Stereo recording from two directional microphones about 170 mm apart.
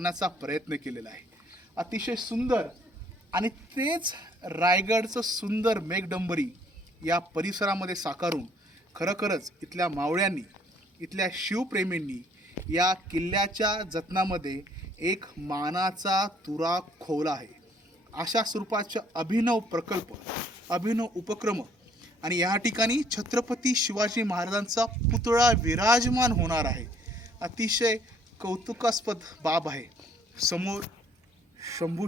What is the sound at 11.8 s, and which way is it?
A man's voice, 5° right (ahead or behind).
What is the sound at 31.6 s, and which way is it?
Speech, 20° right (ahead or behind).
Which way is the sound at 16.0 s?
20° right (ahead or behind).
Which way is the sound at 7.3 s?
25° right (ahead or behind).